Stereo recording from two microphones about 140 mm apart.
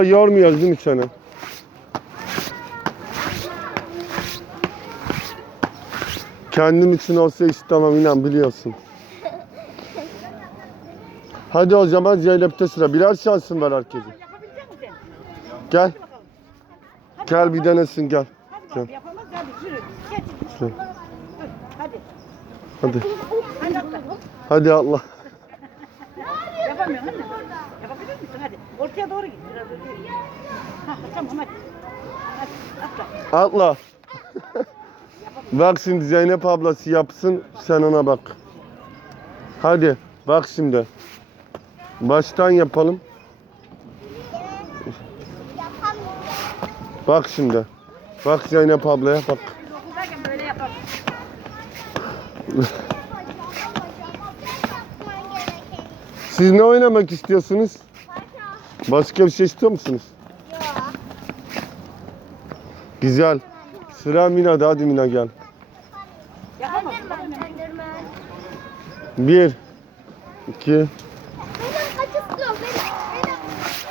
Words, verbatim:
Yormuyoruz değil mi seni? Kendim için olsa istemem, inan biliyorsun. Hadi o zaman Zeynep'te sıra. Birer şansın var herkese. Gel. Gel bir denesin gel. Gel. Hadi. Hadi. Hadi Allah. Yapamıyorum anne. Yapabilir misin? Hadi. Ortaya doğru git. Biraz öyle. Ha, tamam hadi. Hadi atla. Atla. Bak şimdi Zeynep ablası yapsın, sen ona bak. Hadi bak şimdi. Baştan yapalım. Bak şimdi. Bak Zeynep ablaya bak. Böyle yapalım. Siz ne oynamak istiyorsunuz? Başka bir şey istiyor musunuz? Yok. Güzel. Sıra Mina'da. Hadi Mina gel. Bir. iki.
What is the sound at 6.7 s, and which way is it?
Speech, 45° left (ahead or behind).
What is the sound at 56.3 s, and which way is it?
Speech, 50° left (ahead or behind).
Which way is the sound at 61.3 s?
60° right (ahead or behind).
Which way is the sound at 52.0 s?
40° left (ahead or behind).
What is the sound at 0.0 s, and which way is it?
Speech, 70° left (ahead or behind).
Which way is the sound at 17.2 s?
40° left (ahead or behind).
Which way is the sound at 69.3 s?
55° left (ahead or behind).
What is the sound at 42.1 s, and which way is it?
Speech, 35° left (ahead or behind).